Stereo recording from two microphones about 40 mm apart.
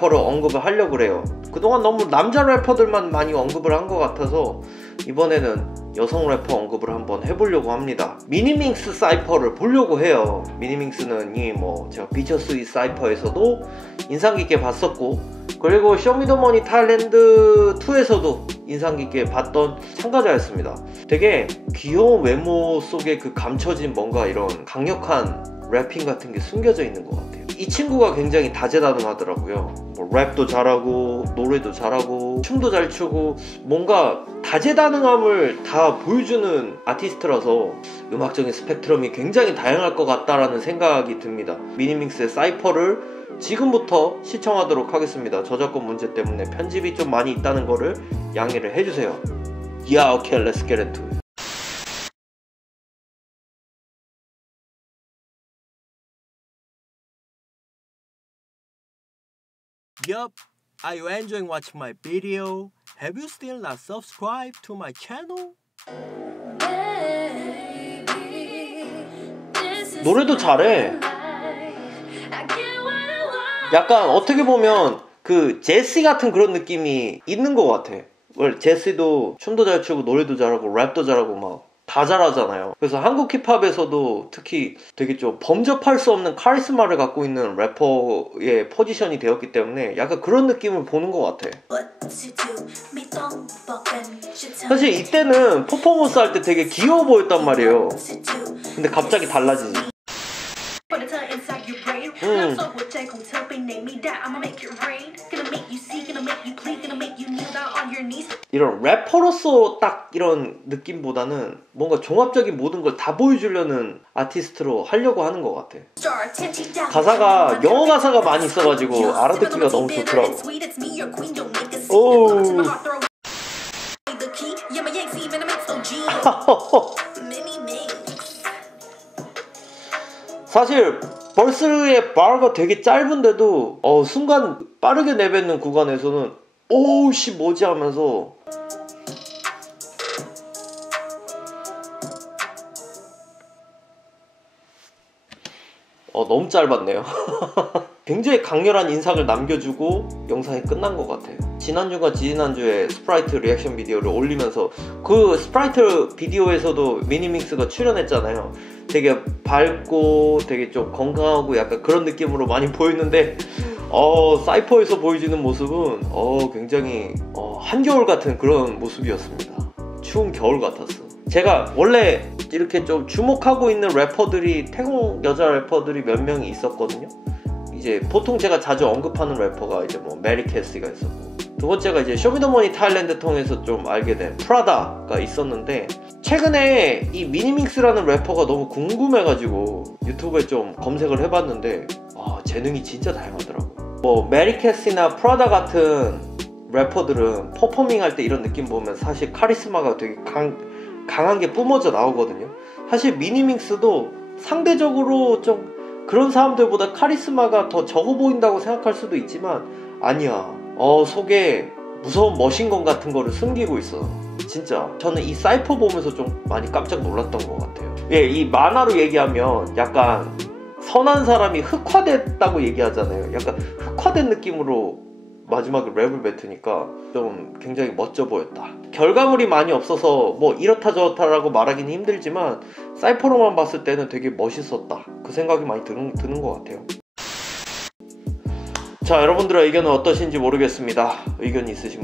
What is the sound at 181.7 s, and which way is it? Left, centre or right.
Speech, centre.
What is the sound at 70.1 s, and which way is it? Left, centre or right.
Speech, centre.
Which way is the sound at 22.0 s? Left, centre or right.
Centre.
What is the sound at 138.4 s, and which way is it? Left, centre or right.
Music, centre.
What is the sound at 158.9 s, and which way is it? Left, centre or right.
Speech, centre.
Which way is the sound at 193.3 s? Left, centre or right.
Centre.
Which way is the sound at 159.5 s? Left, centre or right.
Centre.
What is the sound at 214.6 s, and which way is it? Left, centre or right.
Speech, centre.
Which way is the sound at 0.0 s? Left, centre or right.
Centre.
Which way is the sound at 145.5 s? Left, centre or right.
Centre.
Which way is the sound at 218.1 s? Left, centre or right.
Centre.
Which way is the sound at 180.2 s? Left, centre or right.
Centre.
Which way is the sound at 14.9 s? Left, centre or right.
Centre.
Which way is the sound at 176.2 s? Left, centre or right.
Centre.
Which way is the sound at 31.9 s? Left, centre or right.
Centre.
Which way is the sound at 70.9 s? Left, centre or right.
Centre.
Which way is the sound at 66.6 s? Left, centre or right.
Centre.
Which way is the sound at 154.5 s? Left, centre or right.
Centre.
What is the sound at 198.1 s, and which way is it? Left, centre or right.
Speech, centre.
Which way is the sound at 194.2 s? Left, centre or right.
Centre.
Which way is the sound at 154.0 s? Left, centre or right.
Centre.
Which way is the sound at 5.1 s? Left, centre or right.
Centre.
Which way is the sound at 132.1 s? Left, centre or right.
Centre.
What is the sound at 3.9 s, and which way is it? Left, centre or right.
Speech, centre.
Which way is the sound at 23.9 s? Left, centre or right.
Centre.